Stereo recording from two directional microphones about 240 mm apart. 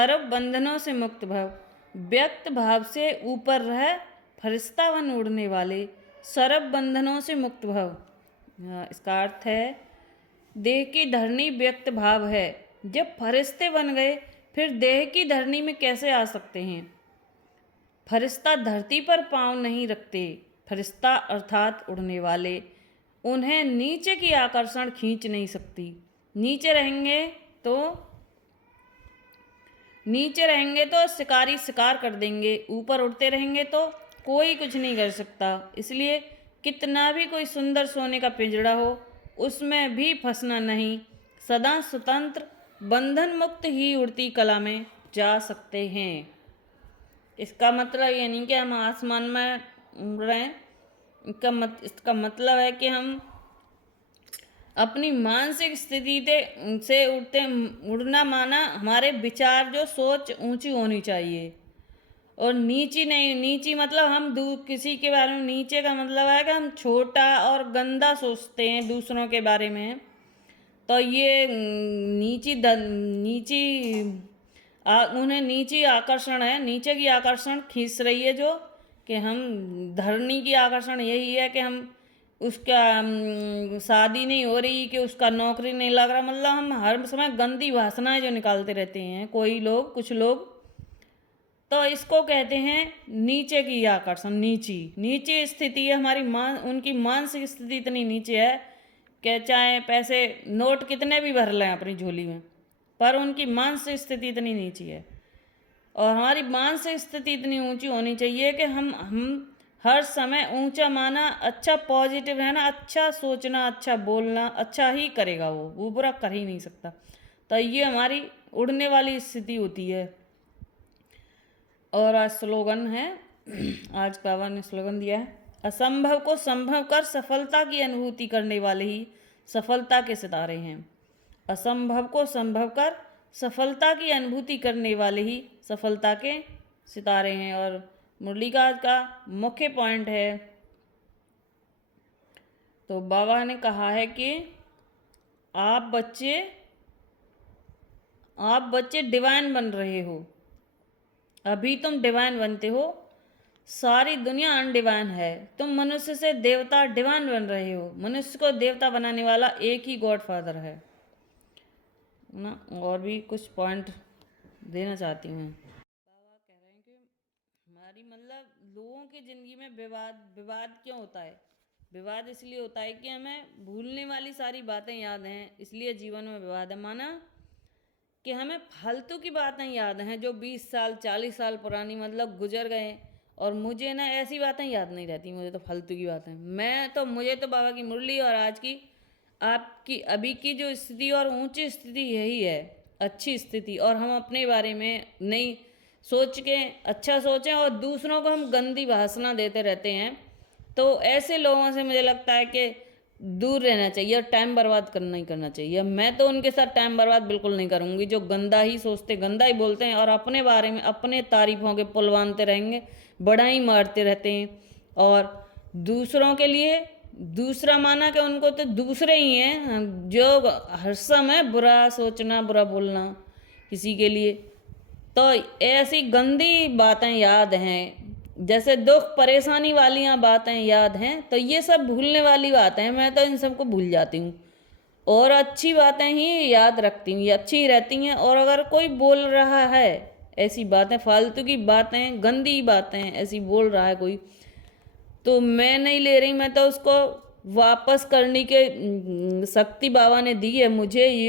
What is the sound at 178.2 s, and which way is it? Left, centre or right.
A woman's voice, left.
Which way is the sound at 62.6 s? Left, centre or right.
Left.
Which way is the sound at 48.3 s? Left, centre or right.
Left.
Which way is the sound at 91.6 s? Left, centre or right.
Left.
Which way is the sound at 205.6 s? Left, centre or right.
Left.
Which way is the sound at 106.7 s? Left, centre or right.
Left.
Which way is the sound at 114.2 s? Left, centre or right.
Left.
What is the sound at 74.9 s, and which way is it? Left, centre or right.
A woman's voice, left.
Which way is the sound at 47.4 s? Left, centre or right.
Left.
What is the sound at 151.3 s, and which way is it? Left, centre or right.
A woman's voice, left.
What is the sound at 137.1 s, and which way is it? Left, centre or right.
Speech, left.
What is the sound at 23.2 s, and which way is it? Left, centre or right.
A woman's voice, left.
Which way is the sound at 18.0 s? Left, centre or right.
Left.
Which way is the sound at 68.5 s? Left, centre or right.
Left.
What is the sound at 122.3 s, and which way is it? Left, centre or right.
A woman's voice, left.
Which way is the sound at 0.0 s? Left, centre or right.
Left.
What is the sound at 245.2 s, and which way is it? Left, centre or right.
A woman's voice, left.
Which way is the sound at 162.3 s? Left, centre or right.
Left.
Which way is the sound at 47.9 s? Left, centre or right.
Left.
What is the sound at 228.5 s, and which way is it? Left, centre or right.
A woman's voice, left.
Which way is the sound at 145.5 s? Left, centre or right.
Left.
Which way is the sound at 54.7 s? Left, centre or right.
Left.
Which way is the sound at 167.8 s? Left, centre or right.
Left.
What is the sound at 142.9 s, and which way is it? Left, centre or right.
Speech, left.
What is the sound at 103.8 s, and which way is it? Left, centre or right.
A woman's voice, left.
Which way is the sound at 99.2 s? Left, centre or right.
Left.